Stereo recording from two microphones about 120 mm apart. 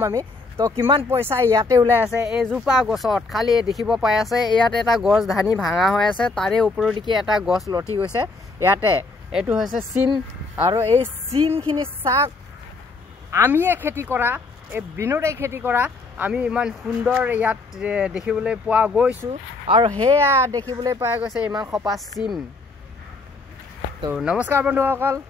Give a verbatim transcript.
আমি তো কিমান পইচা ইয়াতে ওলাই আছে এই জোপা গছত খালি দেখিব পাই আছে ইয়াত এটা গছ ধানি ভাঙা হৈ আছে তাৰে ওপৰদিকে এটা গছ লটি গৈছে ইয়াতে এটো হৈছে চিন আৰু এই চিনখিনি চাক আমিয়ে খেতি কৰা এই বিনোদে খেতি কৰা আমি ইমান সুন্দৰ ইয়াত দেখিবলৈ পোৱা গৈছো আৰু হেয়া দেখিবলৈ পাই গৈছে ইমান খপা চিন তো নমস্কাৰ বন্ধুসকল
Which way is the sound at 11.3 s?
50° right (ahead or behind).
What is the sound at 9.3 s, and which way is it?
Speech, 5° right (ahead or behind).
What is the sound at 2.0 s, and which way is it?
Speech, 5° right (ahead or behind).